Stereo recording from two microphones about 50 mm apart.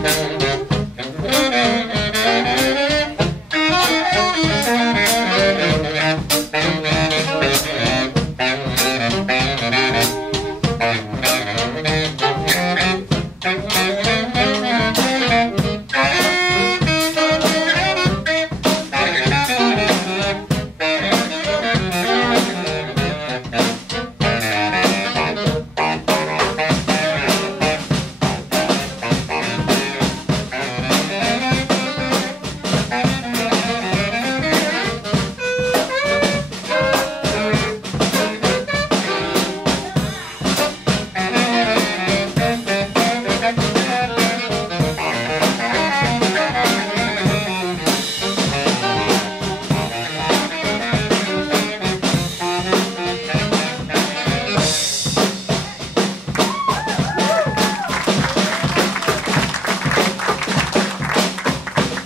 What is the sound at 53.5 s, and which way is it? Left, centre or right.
Music, centre.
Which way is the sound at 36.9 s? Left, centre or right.
Centre.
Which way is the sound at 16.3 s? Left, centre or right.
Right.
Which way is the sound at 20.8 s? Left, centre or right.
Centre.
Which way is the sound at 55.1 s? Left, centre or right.
Centre.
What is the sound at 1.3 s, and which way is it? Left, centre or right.
Music, centre.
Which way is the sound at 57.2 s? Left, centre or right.
Centre.